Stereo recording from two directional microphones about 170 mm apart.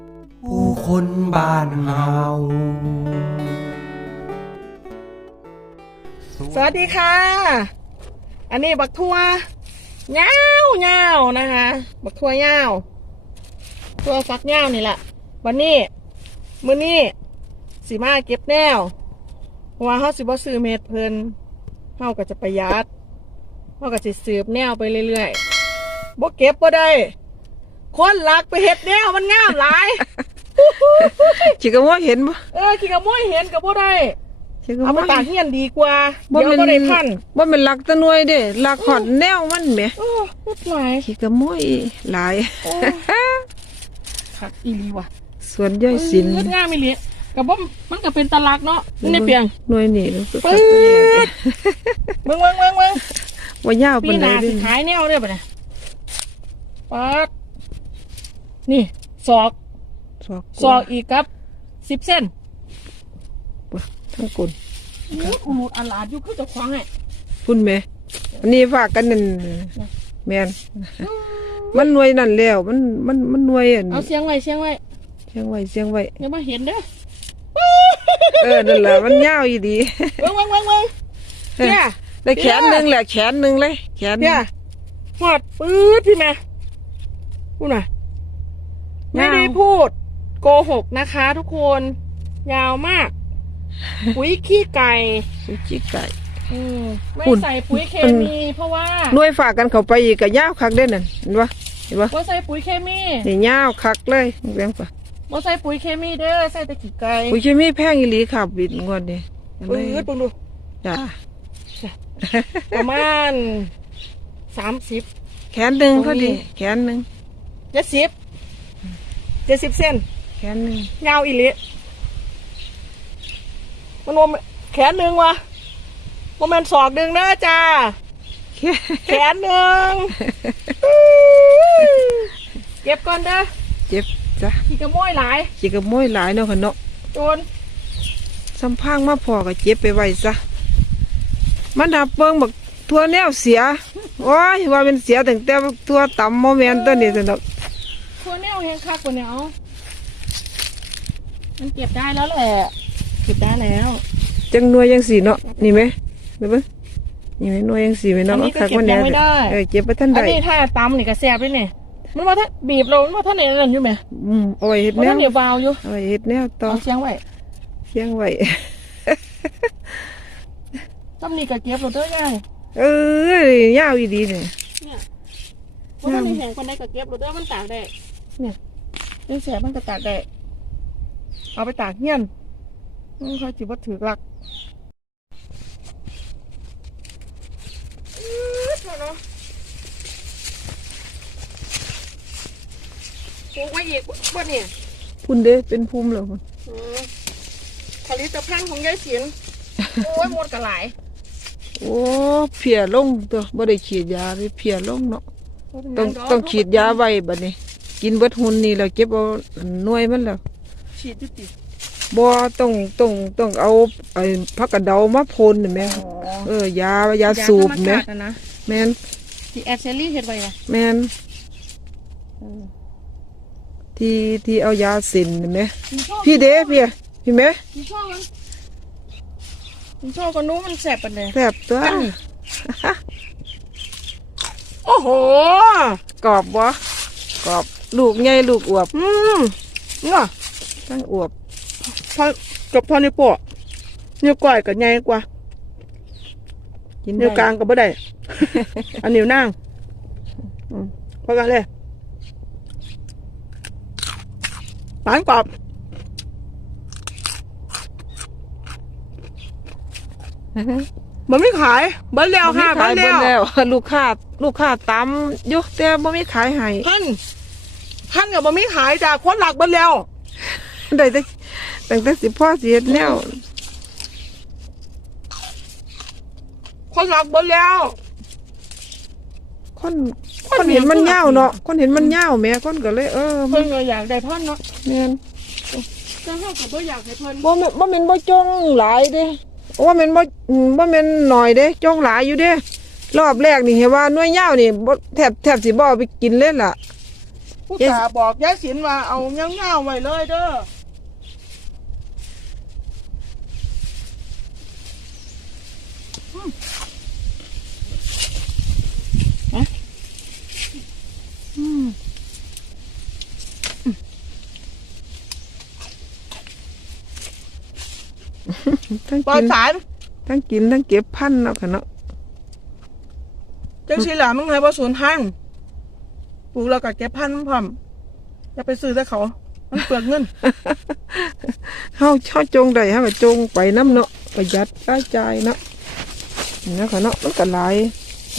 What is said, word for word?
ผู้คนบ้านเฮาสวัสดีค่ะอันนี้บักทั่วเงาเงานะคะบักทั่วเงาทั่วฟักเงานี่แหละวันนี้มื้อนี้สิมาเก็บแนวเพราะว่าเฮาสิบ่ซื้อเม็ดเพิ่นเฮาก็จะประหยัดเฮาก็สิสืบแนวไปเรื่อยๆบ่เก็บบ่ได้คนลักไปเฮ็ดแนวมันงามหลายขี้กระโมยเห็นบ่เออขี้กระโมยเห็นก็บ่ได้เอามาตากเฮียนดีกว่าเดี๋ยวบ่ได้ทันบ่แม่นลักตะหน่วยเด้ลักฮอดแนวมันแหมโอ้บ่หลายขี้กระโมยหลายคักอีหลีว่ะสวนย่อยศิลป์งามอีหลีก็บ่มันก็เป็นตะลักเนาะในเปียงหน่วยนี่ปึ๊ดเบิ่งๆๆๆบ่ยาวปานใดเด้ขายแนวเด้อบัดนี้ปัดนี่ศอกศอกอีกครับสิบเส้นทั้งกุนอุดอันหลาดอยู่คือจะคว้างไงคุณแม่อันนี้ฝากกันนั่นแม่นมันหน่วยนั่นแล้วมันมันมันหน่วยอันเอาเสียงไว้เสียงไว้เสียงไว้เสียงไว้อย่ามาเห็นเด้อเออนั่นแหละมันยาวอีดีเบิ่งเบิ่งเบิ่งเนี่ยได้แขนหนึ่งแหละแขนหนึ่งเลยแขนเนี่ยหอดปื๊ดพี่แม่พูดหน่อยไม่ได้พูดโกหกนะคะทุกคนยาวมากปุ๋ยขี้ไก่ปุ๋ยขี้ไก่ไม่ใส่ปุ๋ยเคมีเพราะว่าหน่วยฝากกันเขาไปอีกกับยาวคักเด่นนั่นเห็นปะเห็นปะว่าใส่ปุ๋ยเคมีนี่ยาวคักเลยเลี้ยงปะว่าใส่ปุ๋ยเคมีเด้อใส่แต่ขี้ไก่ปุ๋ยเคมีแพงอีหลีขับบิดงวดนี่ปื๊ดปุ่นดูจ้าประมาณสามสิบแขนหนึ่งพอดีแขนหนึ่งเจ็ดสิบเจ็ดสิบเส้นแขนหนึ่งยาวอีหลีมันวมแขนหนึ่งวะว่ามันศอกหนึ่งนะจ้าแขนหนึ่งเก็บก่อนเด้อเก็บจ้ะขี้กระโมยหลายขี้กระโมยหลายเนาะขนมโจนสัมพังมาพอกับเจ็บไปไว้ซะมันดับเบิ้งบักทั่วแนวเสียโอ้ยว่าเป็นเสียตั้งแต่ทั่วต่ำโมเมนต์ตัวนี้สนุกทั่วแนวแห้งคักกว่าเนี่ยมันเก็บได้แล้วแหละเก็บได้แล้วจังหน่วยยังสีเนาะนี่ไหมเดี๋ยวเบิ้งนี่ไหมหน่วยยังสีไหมเนาะอันนี้ก็เก็บยังไม่ได้เออเก็บไปท่านใดอันนี้ถ้าตำนี่ก็แซ่บเลยเนี่ยมันว่าท่านบีบเรามันว่าท่านไหนนั่นอยู่ไหมอืมเอาไว้เห็ดแนวท่านเหนียววาวอยู่เอาไว้เห็ดแนวต่อเชียงไว้เชียงไว้ตำนี่ก็เก็บเราด้วยไงเออยาวอีดีเนี่ยเนี่ยว่าท่านนี่แห้งคนได้ก็เก็บเราด้วยมันตากได้เนี่ยยังแสบมันก็ตากได้เอาไปตากเงี้ยนมันค่อยจิบวัตถุหลัก เนาะปลูกไว้อีกว่าเนี่ยพุ่นเด้เป็นภูมิเหรอคุณผลิตภัณฑ์ของยายศิลป์โอ้ยหมดกระหลายโอ้เพียลงตัวบ่ได้ฉีดยาเลยเพียลงเนาะต้องต้องฉีดยาไว้บัดนี้กินเบิดหุ่นนี่แล้วเก็บเอาหน่วยมันแล้วฉีดติดบ่ต้องต้องต้องเอาไอ้ผักกระเดามาพ่นนี่แม่เออยายาสูบแม่แม่นที่แอสเซอรี่เฮ็ดไว้ล่ะแม่นที่ที่เอายาสินนี่แม่พี่เด้พี่พี่แม่พี่ชอบมันพี่ชอบก็นู้มันแสบปานใดแสบตัวโอ้โหกรอบบ่กรอบลูกใหญ่ลูกอวบอืมเนาะทั้งอวบพอกับพอในปอนิ้วก้อยกับใหญ่กว่านิ้วกลางก็บ่ได้อันนิ้วนางพอกันเลยหวานกรอบมันไม่ขายบ้านแล้วค่ะบ้านแล้วลูกค้าลูกค้าตามยุแต่บ่มีขายให้ท่านท่านกับบ่มีขายจากคนหลักบ้านแล้วได้แต่ตั้งแต่สิพ่อเสียแล้วคนหลักบ้านแล้วคนคนเห็นมันเง่าเนาะคนเห็นมันเง่าแม่คนก็เลยเออเพิ่นก็อยากได้พ่อนเนาะแม่นแต่เฮาก็บ่อยากให้เพิ่นบ่บ่แม่นบ่จงหลายเด้ว่ามันบ่บ่แม่นหน่อยเด้จงหลายอยู่เด้รอบแรกนี่เห็นว่าหน่วยยาวนี่บ่แทบแทบสิบ่เอาไปกินเล่นล่ะผู้ตาบอกยายศิลป์ว่าเอายาวๆไว้เลยเด้อฮะอืมปลอดสารทั้งกินทั้งเก็บพันธุ์เนาะค่ะเนาะจังสิล่ะมึงให้บ่สูญพันธุ์ปลูกแล้วก็เก็บพันธุ์พร้อมอย่าไปซื้อแต่เขามันเปลืองเงินเฮาเฮาจงได้เฮาก็จงไปนำเนาะประหยัดรายจ่ายเนาะนี่นะค่ะเนาะมันก็หลาย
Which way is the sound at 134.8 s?
15° right (ahead or behind).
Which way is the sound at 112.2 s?
Centre (ahead or behind).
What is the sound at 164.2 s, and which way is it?
Speech, 5° left (ahead or behind).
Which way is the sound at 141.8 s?
Centre (ahead or behind).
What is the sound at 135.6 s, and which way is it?
Speech, 5° left (ahead or behind).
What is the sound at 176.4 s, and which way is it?
Speech, 40° right (ahead or behind).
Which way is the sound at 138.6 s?
Centre (ahead or behind).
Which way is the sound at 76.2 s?
40° right (ahead or behind).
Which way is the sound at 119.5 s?
10° right (ahead or behind).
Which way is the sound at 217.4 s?
Centre (ahead or behind).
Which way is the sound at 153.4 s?
45° right (ahead or behind).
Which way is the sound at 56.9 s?
10° right (ahead or behind).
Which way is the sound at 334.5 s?
40° left (ahead or behind).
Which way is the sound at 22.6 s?
10° right (ahead or behind).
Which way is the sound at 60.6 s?
15° right (ahead or behind).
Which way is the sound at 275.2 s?
30° right (ahead or behind).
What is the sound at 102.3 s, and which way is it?
Speech, 25° right (ahead or behind).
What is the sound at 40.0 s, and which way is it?
Speech, 20° right (ahead or behind).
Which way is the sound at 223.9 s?
15° right (ahead or behind).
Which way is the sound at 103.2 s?
5° right (ahead or behind).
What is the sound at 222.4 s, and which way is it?
Bird, 20° right (ahead or behind).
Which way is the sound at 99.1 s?
5° right (ahead or behind).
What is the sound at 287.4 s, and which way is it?
Speech, 30° left (ahead or behind).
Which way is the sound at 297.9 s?
15° right (ahead or behind).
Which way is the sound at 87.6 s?
10° right (ahead or behind).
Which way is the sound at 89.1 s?
10° right (ahead or behind).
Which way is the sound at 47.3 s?
20° right (ahead or behind).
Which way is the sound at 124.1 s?
10° right (ahead or behind).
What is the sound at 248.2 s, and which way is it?
A woman's voice, 5° right (ahead or behind).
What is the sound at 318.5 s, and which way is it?
Speech, centre (ahead or behind).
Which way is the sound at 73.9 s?
25° right (ahead or behind).